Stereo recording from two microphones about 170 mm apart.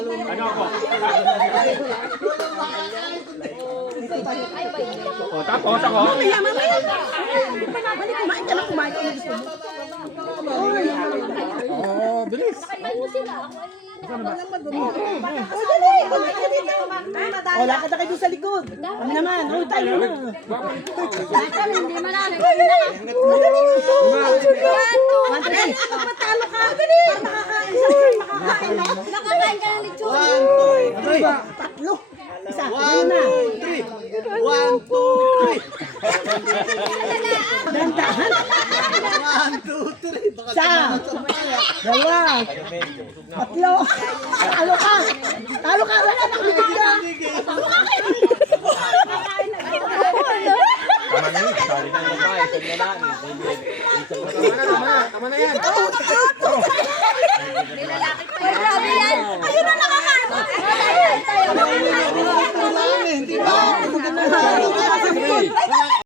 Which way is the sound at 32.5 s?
10° right (ahead or behind).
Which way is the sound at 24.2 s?
10° right (ahead or behind).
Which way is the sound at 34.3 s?
5° right (ahead or behind).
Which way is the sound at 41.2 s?
30° right (ahead or behind).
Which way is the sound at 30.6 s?
5° left (ahead or behind).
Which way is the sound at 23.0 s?
15° right (ahead or behind).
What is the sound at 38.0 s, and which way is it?
Snicker, 10° right (ahead or behind).